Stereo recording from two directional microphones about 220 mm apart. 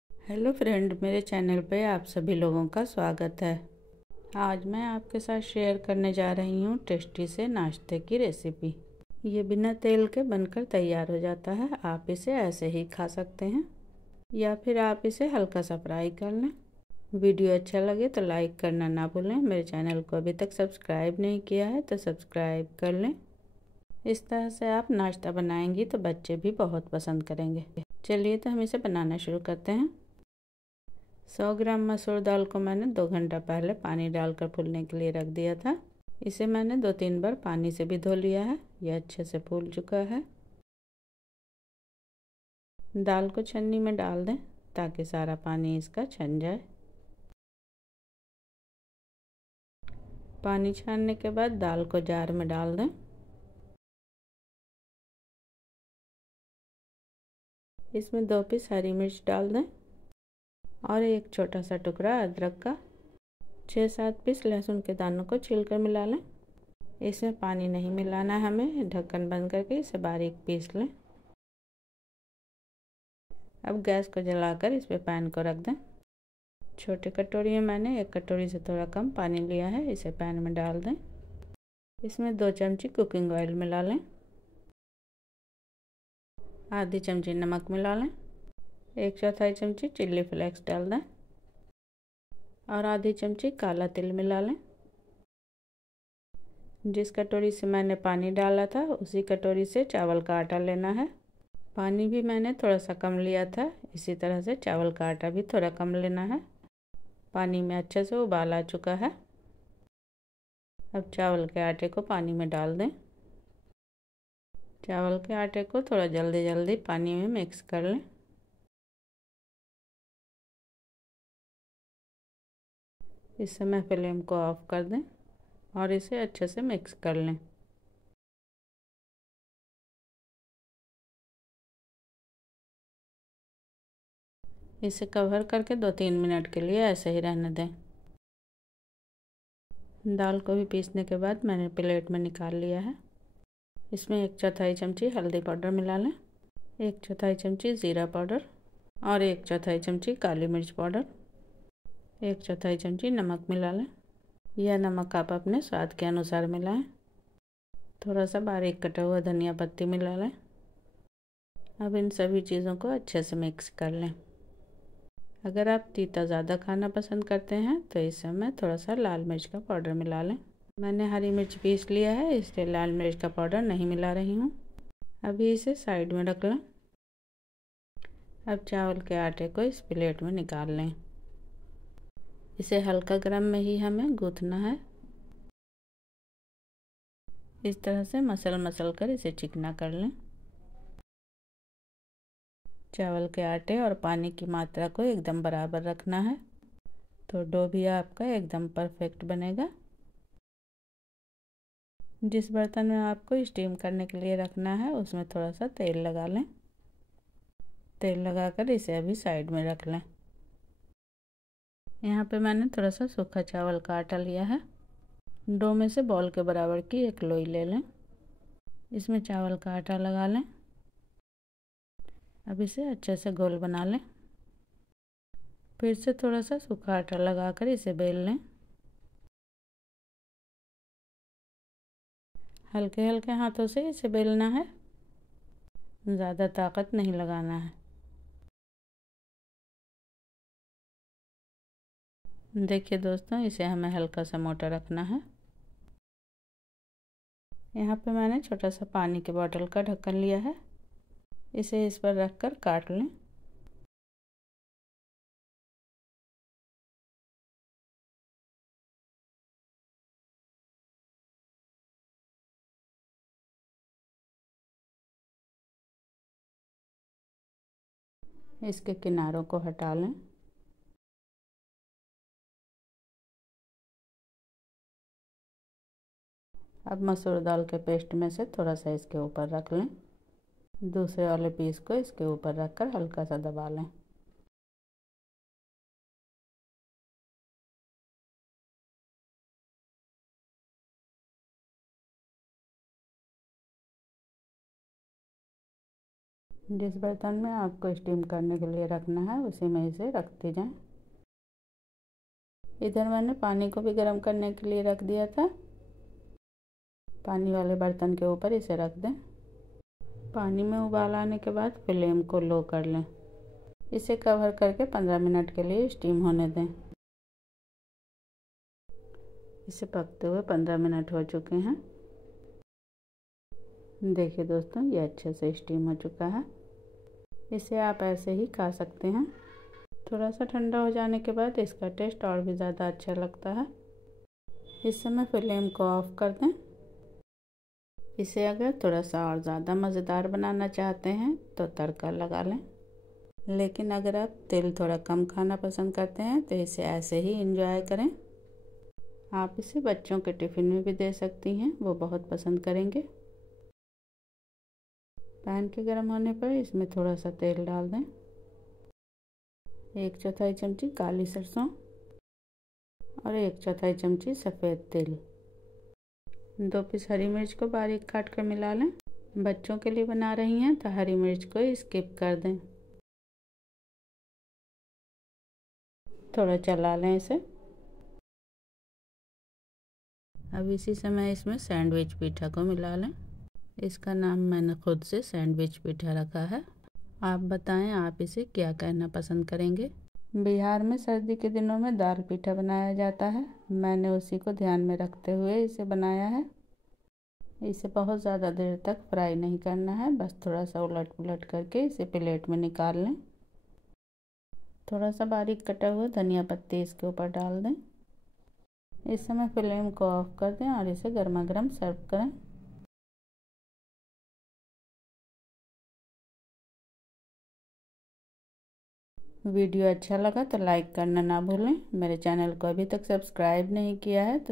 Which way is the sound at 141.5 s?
5° right (ahead or behind).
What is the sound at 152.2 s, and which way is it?
Speech, 5° right (ahead or behind).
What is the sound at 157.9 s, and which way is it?
Speech, 5° right (ahead or behind).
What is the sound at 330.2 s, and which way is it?
Speech, 5° right (ahead or behind).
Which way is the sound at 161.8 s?
5° right (ahead or behind).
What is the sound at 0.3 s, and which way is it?
Speech, centre (ahead or behind).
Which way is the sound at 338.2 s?
5° right (ahead or behind).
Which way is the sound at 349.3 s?
5° right (ahead or behind).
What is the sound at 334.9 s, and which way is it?
Speech, 25° right (ahead or behind).